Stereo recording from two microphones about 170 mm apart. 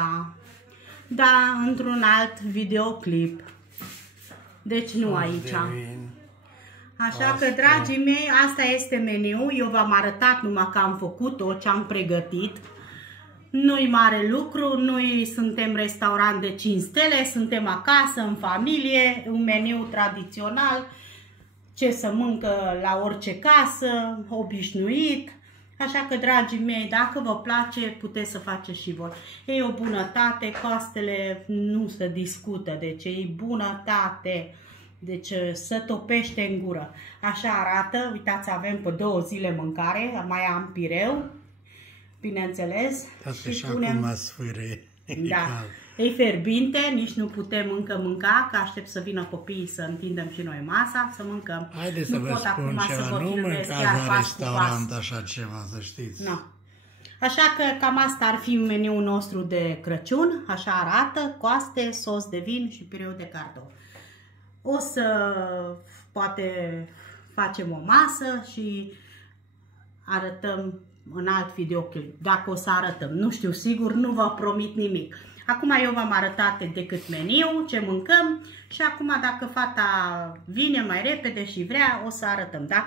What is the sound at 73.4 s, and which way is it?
A woman's voice, 15° left (ahead or behind).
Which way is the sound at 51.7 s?
10° right (ahead or behind).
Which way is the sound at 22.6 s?
40° left (ahead or behind).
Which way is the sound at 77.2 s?
25° left (ahead or behind).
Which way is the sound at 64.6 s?
65° left (ahead or behind).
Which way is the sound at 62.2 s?
45° left (ahead or behind).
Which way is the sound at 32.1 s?
50° left (ahead or behind).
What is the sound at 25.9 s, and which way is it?
Speech, 35° left (ahead or behind).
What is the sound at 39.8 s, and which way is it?
Speech, 40° left (ahead or behind).